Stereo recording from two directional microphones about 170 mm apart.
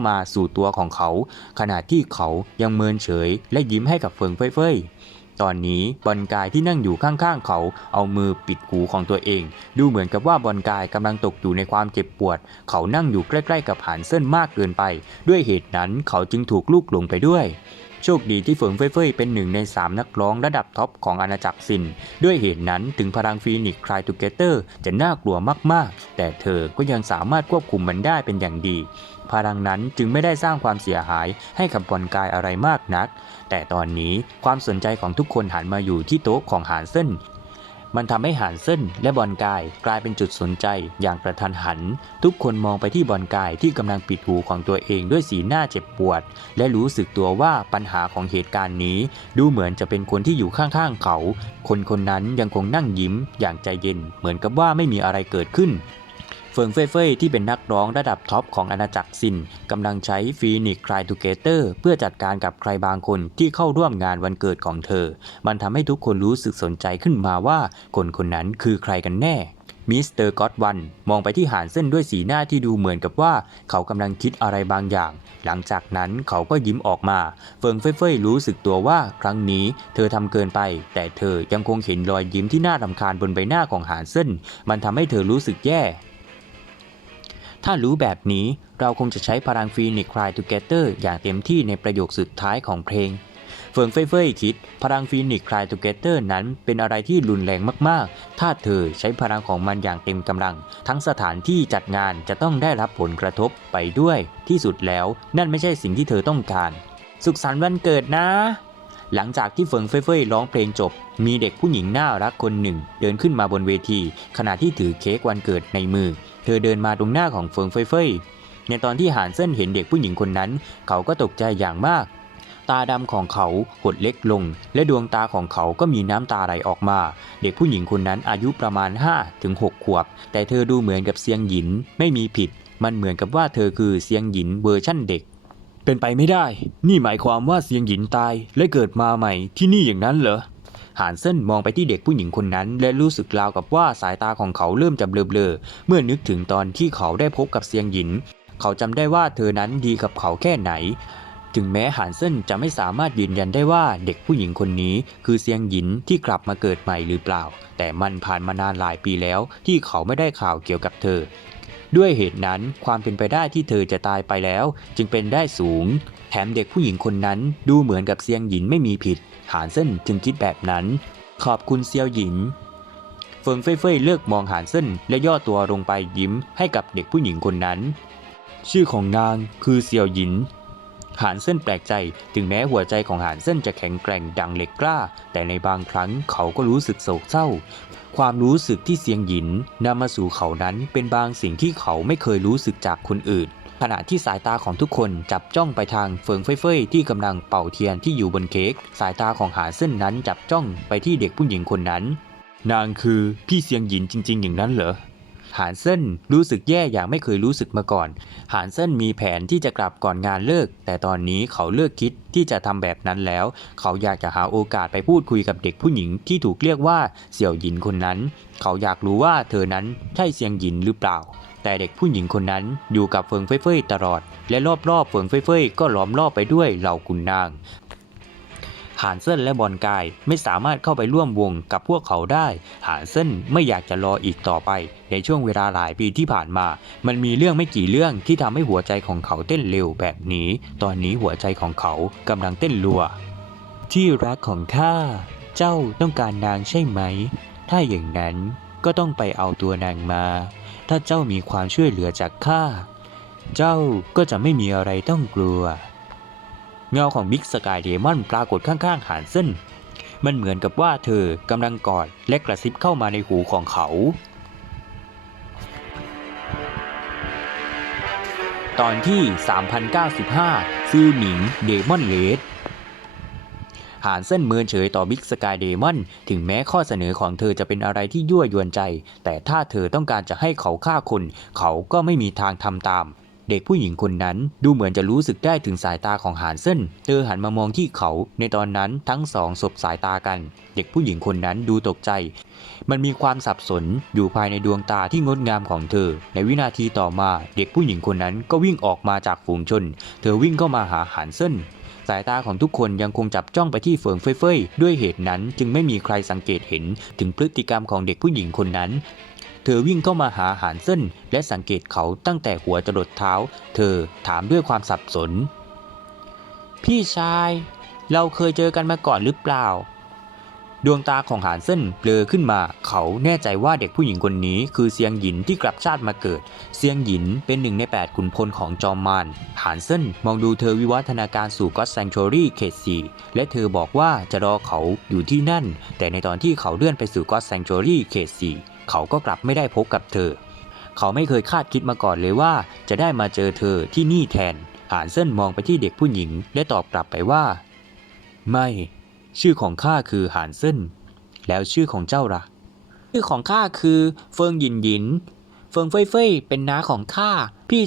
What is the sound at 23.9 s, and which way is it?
Speech, 20° right (ahead or behind).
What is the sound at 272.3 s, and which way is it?
Speech, 55° right (ahead or behind).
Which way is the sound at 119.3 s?
25° right (ahead or behind).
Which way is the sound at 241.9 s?
45° right (ahead or behind).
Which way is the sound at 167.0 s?
25° right (ahead or behind).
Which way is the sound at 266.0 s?
60° right (ahead or behind).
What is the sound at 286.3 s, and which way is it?
Speech, 25° right (ahead or behind).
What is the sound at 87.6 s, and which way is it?
Speech, 25° right (ahead or behind).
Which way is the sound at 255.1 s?
55° right (ahead or behind).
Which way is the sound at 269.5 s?
25° right (ahead or behind).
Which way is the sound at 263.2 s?
55° right (ahead or behind).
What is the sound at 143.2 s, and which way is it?
Speech, 25° right (ahead or behind).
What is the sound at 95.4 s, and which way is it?
Speech, 25° right (ahead or behind).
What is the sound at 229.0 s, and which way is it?
Speech, 30° right (ahead or behind).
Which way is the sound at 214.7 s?
25° right (ahead or behind).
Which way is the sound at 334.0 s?
25° right (ahead or behind).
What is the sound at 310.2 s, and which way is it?
Speech, 30° right (ahead or behind).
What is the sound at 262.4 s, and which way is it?
Speech, 40° right (ahead or behind).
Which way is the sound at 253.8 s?
55° right (ahead or behind).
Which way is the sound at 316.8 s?
25° right (ahead or behind).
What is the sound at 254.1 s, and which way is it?
Speech, 35° right (ahead or behind).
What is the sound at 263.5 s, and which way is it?
Speech, 40° right (ahead or behind).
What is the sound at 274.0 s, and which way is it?
Speech, 25° right (ahead or behind).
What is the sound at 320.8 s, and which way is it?
Speech, 25° right (ahead or behind).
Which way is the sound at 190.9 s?
25° right (ahead or behind).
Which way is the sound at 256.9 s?
35° right (ahead or behind).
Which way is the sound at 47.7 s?
25° right (ahead or behind).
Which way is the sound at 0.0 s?
20° right (ahead or behind).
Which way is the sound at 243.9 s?
40° right (ahead or behind).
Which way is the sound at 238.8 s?
30° right (ahead or behind).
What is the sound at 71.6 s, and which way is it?
Speech, 20° right (ahead or behind).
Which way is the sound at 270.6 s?
50° right (ahead or behind).